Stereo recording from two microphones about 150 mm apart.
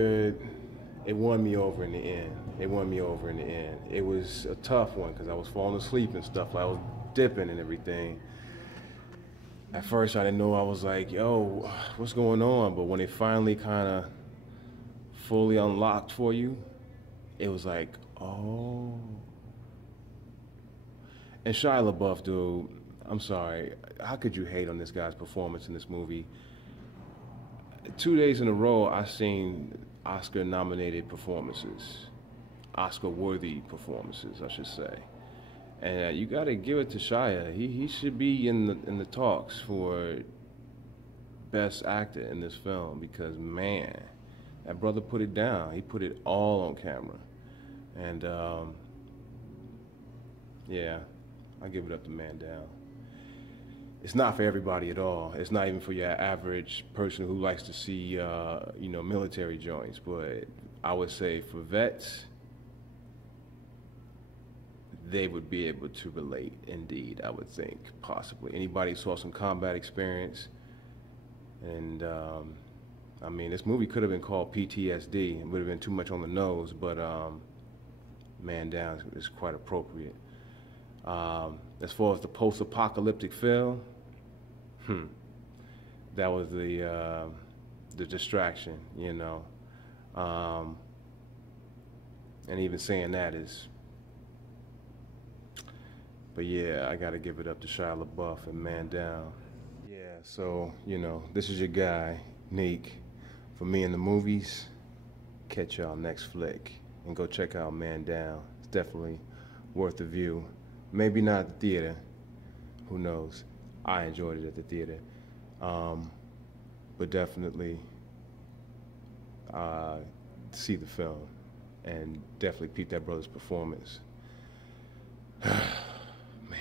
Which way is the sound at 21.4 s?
35° right (ahead or behind).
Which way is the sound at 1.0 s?
35° right (ahead or behind).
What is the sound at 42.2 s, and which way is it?
Speech, 35° right (ahead or behind).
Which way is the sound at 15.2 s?
35° right (ahead or behind).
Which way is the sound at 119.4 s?
30° right (ahead or behind).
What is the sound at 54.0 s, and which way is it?
Speech, 30° right (ahead or behind).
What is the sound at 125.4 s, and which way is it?
Gasp, 30° right (ahead or behind).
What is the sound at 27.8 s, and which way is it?
Speech, 35° right (ahead or behind).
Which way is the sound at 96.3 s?
30° right (ahead or behind).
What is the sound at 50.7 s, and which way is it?
Speech, 35° right (ahead or behind).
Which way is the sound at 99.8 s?
20° right (ahead or behind).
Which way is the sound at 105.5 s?
25° right (ahead or behind).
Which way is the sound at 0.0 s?
35° right (ahead or behind).